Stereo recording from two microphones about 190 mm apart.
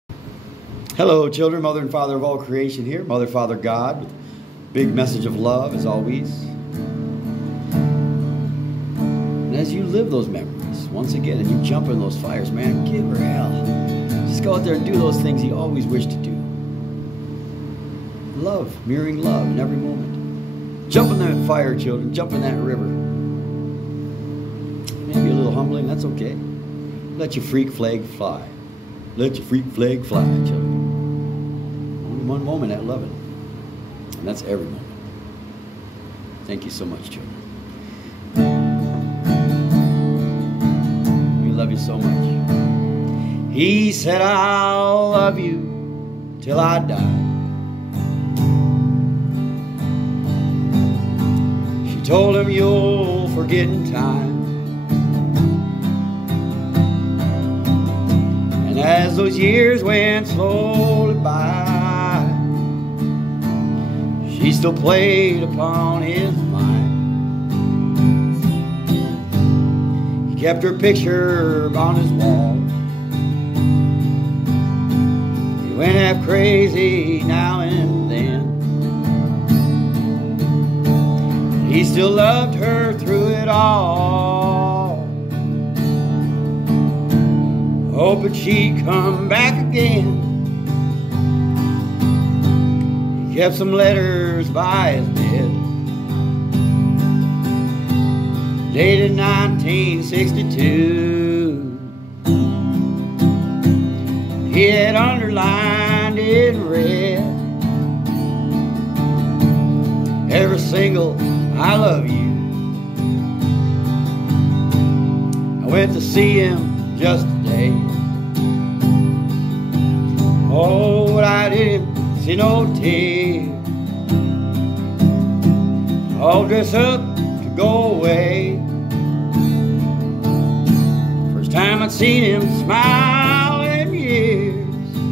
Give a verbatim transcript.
Hello, children. Mother and Father of all creation here. Mother, Father, God, with a big message of love, as always. And as you live those memories, once again, and you jump in those fires, man, give her hell. Just go out there and do those things you always wished to do. Love, mirroring love in every moment. Jump in that fire, children. Jump in that river. Maybe a little humbling, that's okay. Let your freak flag fly. Let your freak flag fly, children. Only one moment at loving. And that's every moment. Thank you so much, children. We love you so much. He said, I'll love you till I die. She told him, you'll forget in time. And as those years went slowly by, she still played upon his mind. He kept her picture on his wall. He went half crazy now and then. He still loved her through it all, hoping she'd come back again. He kept some letters by his bed, dated nineteen sixty-two. He had underlined in red every single I love you. I went to see him just today. Oh, but I didn't see no tears. All dressed up to go away. First time I'd seen him smile in years.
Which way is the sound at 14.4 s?
Centre (ahead or behind).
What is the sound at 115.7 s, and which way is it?
Music, centre (ahead or behind).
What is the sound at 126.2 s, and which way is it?
Music, centre (ahead or behind).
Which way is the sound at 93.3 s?
5° left (ahead or behind).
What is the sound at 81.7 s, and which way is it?
Music, centre (ahead or behind).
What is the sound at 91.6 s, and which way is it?
Music, 25° right (ahead or behind).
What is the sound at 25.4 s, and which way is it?
Music, 5° right (ahead or behind).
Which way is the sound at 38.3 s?
20° right (ahead or behind).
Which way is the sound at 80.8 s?
30° right (ahead or behind).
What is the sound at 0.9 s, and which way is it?
A man's voice, centre (ahead or behind).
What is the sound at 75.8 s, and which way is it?
Music, centre (ahead or behind).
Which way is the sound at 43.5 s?
5° right (ahead or behind).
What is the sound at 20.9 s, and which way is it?
A man's voice, centre (ahead or behind).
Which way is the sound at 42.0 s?
25° right (ahead or behind).